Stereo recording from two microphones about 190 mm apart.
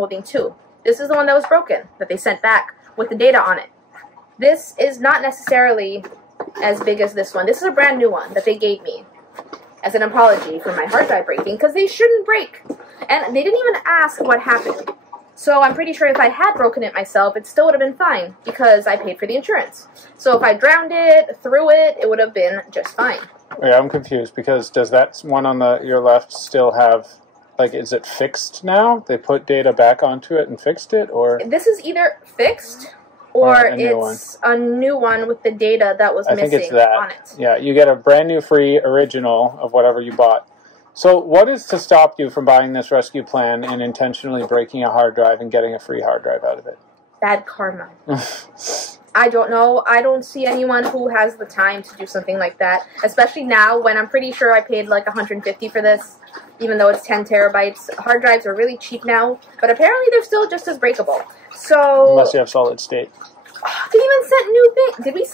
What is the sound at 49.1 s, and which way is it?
A woman's voice, 5° right (ahead or behind).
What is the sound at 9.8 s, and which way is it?
A woman's voice, 15° right (ahead or behind).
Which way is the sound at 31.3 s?
5° right (ahead or behind).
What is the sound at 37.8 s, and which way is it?
Speech, 30° left (ahead or behind).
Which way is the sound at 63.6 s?
15° right (ahead or behind).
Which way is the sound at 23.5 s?
30° left (ahead or behind).